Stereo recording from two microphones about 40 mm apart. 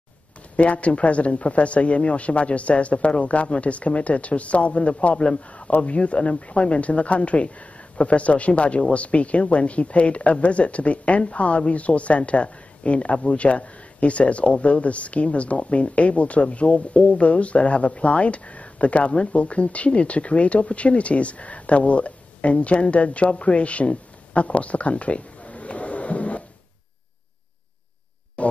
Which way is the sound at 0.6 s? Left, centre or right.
Left.